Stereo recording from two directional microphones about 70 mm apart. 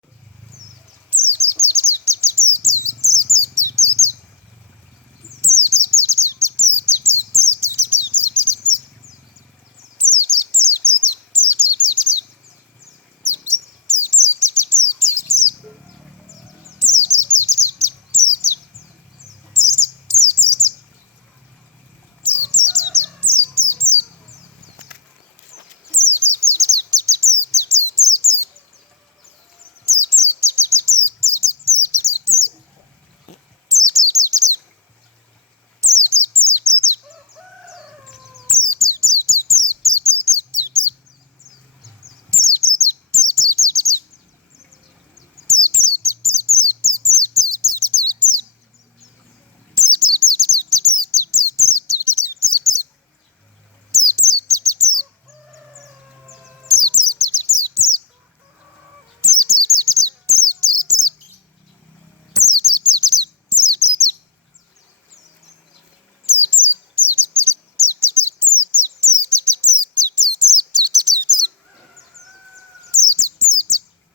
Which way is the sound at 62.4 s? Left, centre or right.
Right.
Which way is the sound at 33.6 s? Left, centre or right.
Right.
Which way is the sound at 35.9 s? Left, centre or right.
Right.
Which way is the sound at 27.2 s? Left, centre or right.
Right.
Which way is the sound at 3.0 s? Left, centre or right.
Right.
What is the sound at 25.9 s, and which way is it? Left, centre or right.
Bird, right.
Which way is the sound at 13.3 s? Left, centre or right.
Right.